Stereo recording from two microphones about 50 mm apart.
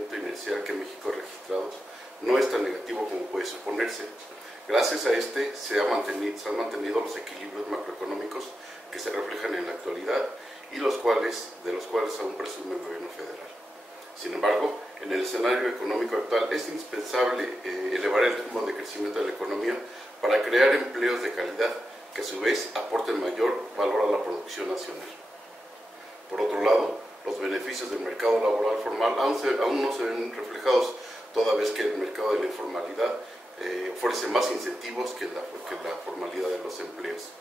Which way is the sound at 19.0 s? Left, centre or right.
Centre.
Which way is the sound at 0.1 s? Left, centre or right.
Centre.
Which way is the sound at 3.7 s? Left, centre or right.
Centre.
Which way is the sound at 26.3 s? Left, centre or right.
Centre.